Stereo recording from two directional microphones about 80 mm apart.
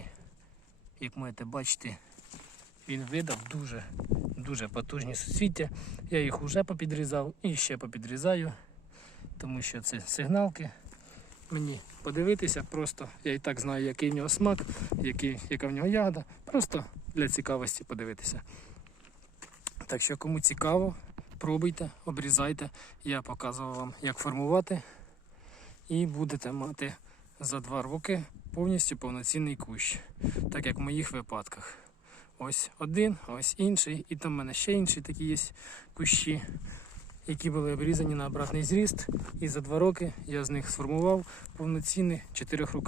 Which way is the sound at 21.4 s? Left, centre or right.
Centre.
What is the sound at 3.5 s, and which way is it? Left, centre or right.
Speech, centre.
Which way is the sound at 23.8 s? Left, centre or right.
Left.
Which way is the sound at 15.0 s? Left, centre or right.
Centre.